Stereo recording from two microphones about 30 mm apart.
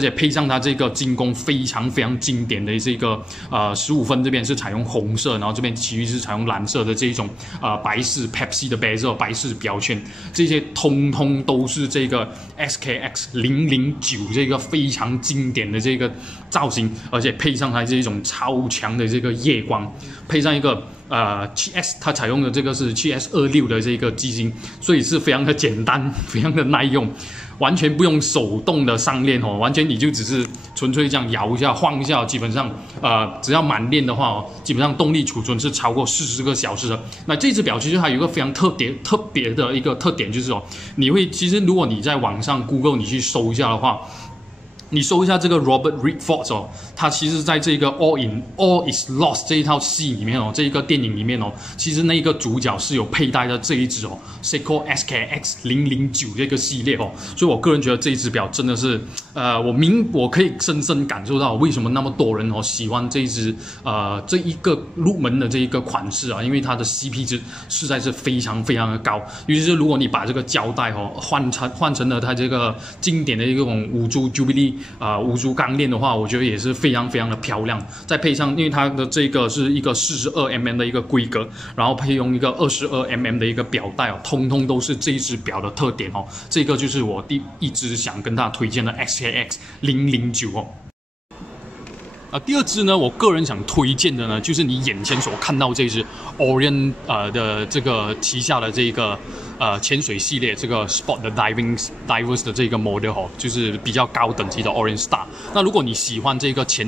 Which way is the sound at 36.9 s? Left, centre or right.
Centre.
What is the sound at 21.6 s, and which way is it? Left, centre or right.
A man's voice, centre.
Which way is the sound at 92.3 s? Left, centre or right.
Centre.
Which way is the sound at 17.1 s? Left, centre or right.
Centre.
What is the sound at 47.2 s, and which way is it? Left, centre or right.
Speech, centre.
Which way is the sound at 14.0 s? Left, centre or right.
Centre.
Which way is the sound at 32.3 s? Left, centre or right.
Centre.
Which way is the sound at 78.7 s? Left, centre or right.
Centre.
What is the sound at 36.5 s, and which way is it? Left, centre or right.
Speech, right.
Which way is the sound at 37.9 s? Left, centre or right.
Centre.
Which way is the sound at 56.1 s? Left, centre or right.
Centre.